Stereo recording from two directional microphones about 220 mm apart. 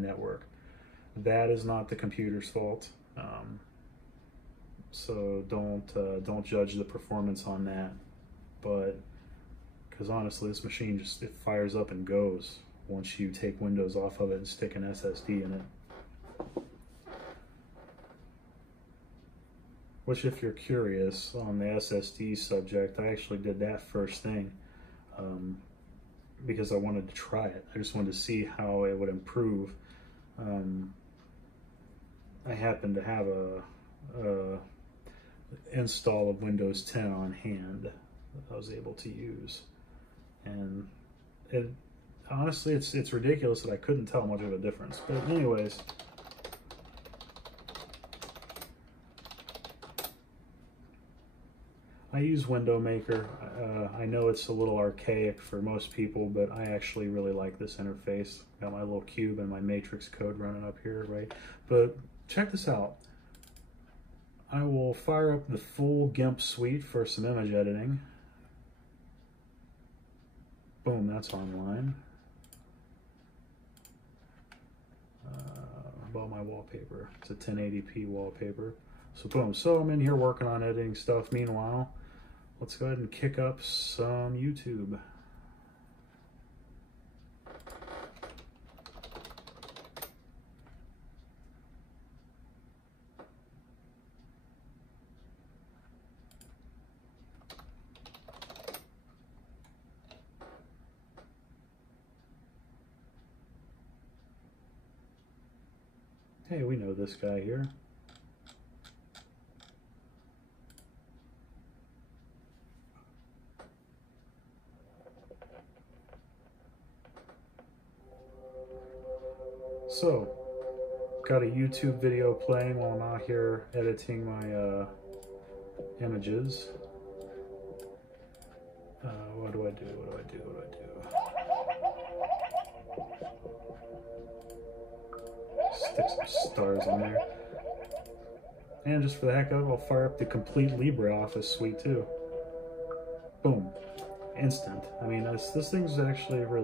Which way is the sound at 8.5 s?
50° right (ahead or behind).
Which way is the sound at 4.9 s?
50° right (ahead or behind).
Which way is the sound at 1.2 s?
50° right (ahead or behind).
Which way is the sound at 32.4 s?
50° right (ahead or behind).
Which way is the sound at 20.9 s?
50° right (ahead or behind).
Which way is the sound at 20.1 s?
50° right (ahead or behind).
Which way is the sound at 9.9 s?
50° right (ahead or behind).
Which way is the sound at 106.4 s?
50° right (ahead or behind).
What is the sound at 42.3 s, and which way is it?
Speech, 50° right (ahead or behind).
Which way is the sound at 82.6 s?
45° right (ahead or behind).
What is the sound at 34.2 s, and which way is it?
Speech, 45° right (ahead or behind).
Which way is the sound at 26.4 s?
50° right (ahead or behind).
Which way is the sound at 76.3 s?
50° right (ahead or behind).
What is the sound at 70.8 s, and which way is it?
Speech, 50° right (ahead or behind).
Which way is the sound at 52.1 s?
50° right (ahead or behind).